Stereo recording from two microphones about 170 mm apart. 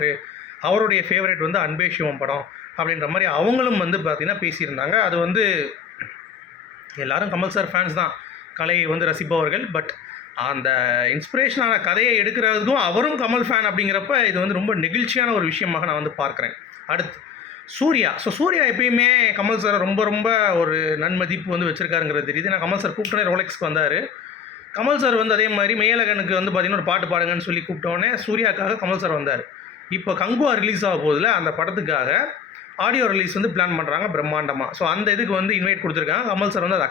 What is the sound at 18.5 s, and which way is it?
A man's voice, 35° right (ahead or behind).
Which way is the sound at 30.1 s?
35° right (ahead or behind).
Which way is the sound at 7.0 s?
35° right (ahead or behind).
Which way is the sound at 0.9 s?
35° right (ahead or behind).